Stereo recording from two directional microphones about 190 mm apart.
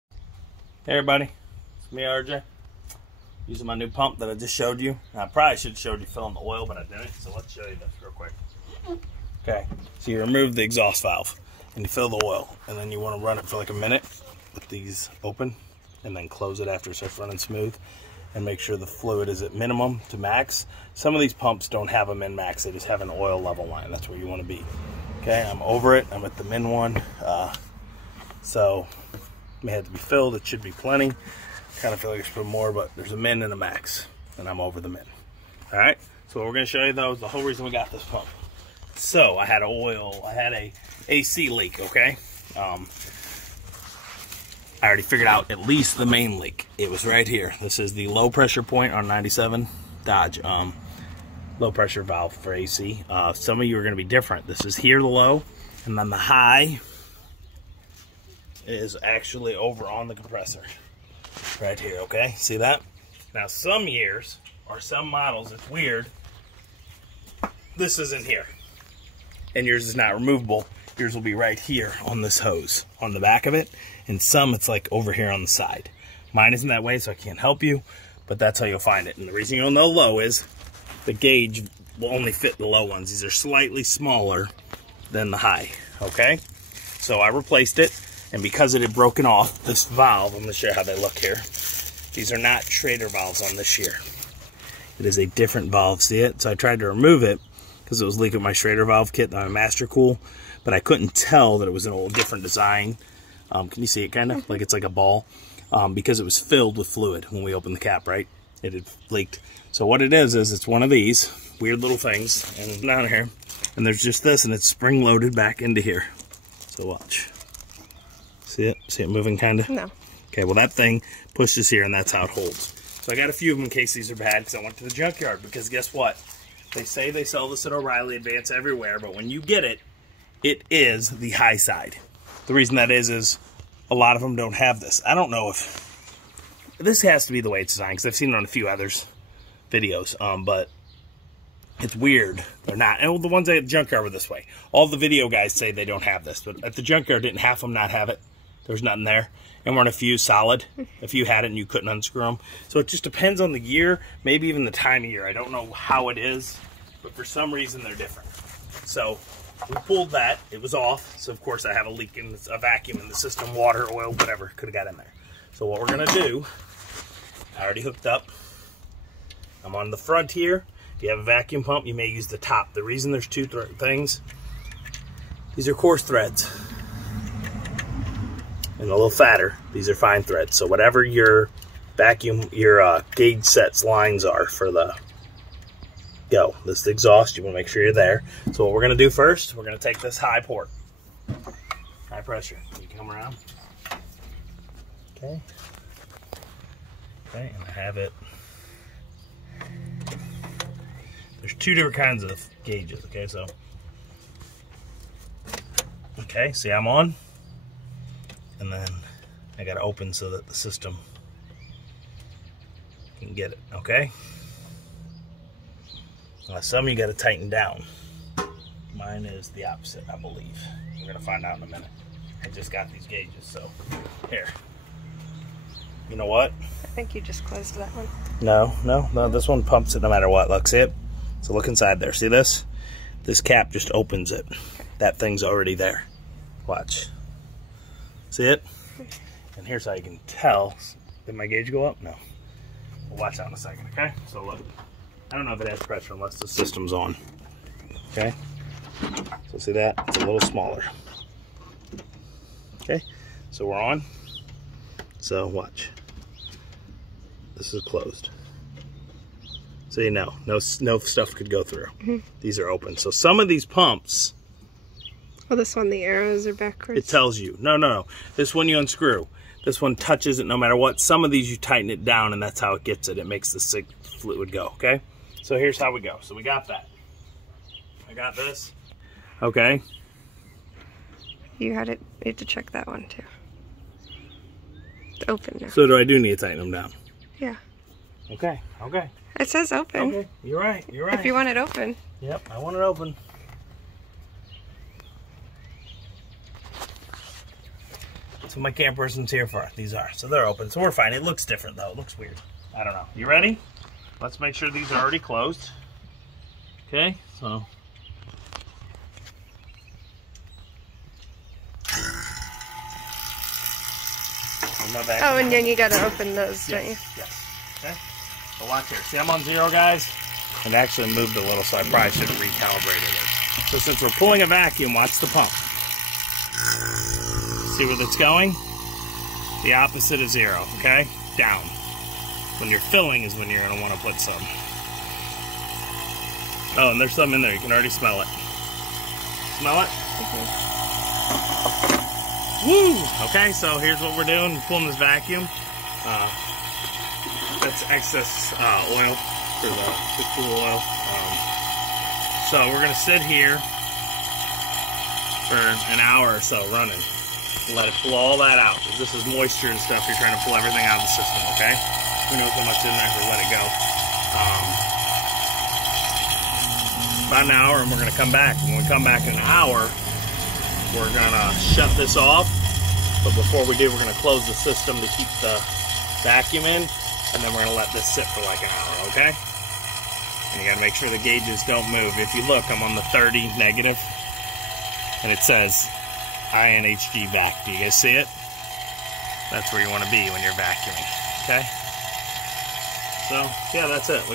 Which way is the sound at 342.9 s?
20° left (ahead or behind).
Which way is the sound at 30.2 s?
50° left (ahead or behind).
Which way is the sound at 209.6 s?
45° left (ahead or behind).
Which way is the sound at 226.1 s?
25° left (ahead or behind).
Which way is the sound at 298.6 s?
60° left (ahead or behind).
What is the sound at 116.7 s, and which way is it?
Speech, 50° left (ahead or behind).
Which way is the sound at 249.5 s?
30° right (ahead or behind).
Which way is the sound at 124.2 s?
50° left (ahead or behind).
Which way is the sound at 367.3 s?
50° left (ahead or behind).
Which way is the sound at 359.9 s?
60° left (ahead or behind).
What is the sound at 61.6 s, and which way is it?
Speech, 35° left (ahead or behind).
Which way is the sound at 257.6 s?
25° right (ahead or behind).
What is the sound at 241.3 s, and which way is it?
Speech, 65° left (ahead or behind).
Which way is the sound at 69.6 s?
55° left (ahead or behind).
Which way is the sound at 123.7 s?
35° left (ahead or behind).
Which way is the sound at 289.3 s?
5° left (ahead or behind).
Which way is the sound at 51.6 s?
60° left (ahead or behind).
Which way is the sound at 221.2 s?
60° left (ahead or behind).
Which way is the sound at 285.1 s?
10° left (ahead or behind).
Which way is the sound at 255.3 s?
20° right (ahead or behind).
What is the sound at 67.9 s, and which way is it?
Speech, 20° left (ahead or behind).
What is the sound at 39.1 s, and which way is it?
Speech, 65° left (ahead or behind).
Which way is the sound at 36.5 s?
30° left (ahead or behind).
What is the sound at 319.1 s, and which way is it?
Speech, 30° left (ahead or behind).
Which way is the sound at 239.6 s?
25° left (ahead or behind).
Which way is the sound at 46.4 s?
55° left (ahead or behind).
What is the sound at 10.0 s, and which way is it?
A man's voice, 70° left (ahead or behind).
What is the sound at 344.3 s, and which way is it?
Speech, 40° left (ahead or behind).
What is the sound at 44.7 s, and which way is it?
Speech, 60° left (ahead or behind).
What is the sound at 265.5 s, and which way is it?
A woman's voice, 60° right (ahead or behind).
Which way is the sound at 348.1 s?
55° left (ahead or behind).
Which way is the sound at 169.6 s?
15° right (ahead or behind).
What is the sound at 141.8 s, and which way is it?
Speech, 45° left (ahead or behind).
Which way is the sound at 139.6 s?
45° left (ahead or behind).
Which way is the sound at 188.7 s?
15° right (ahead or behind).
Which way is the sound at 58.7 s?
70° left (ahead or behind).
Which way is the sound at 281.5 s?
10° left (ahead or behind).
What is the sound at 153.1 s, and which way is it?
Speech, 65° left (ahead or behind).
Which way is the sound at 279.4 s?
10° right (ahead or behind).